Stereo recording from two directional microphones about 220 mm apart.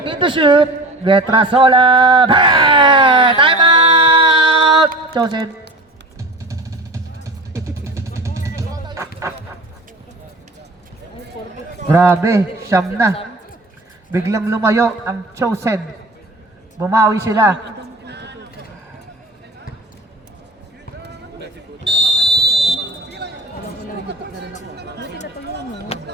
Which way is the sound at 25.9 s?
25° left (ahead or behind).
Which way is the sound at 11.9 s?
10° right (ahead or behind).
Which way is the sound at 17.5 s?
50° right (ahead or behind).